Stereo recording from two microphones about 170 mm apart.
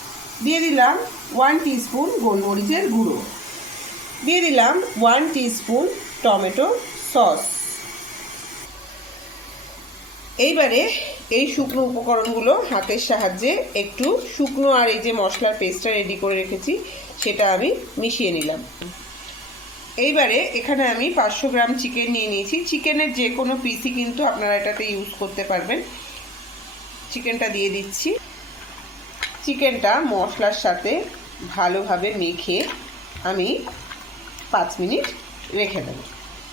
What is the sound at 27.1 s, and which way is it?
Speech, 55° left (ahead or behind).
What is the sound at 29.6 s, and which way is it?
A woman's voice, 15° left (ahead or behind).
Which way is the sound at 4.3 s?
35° right (ahead or behind).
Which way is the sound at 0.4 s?
40° right (ahead or behind).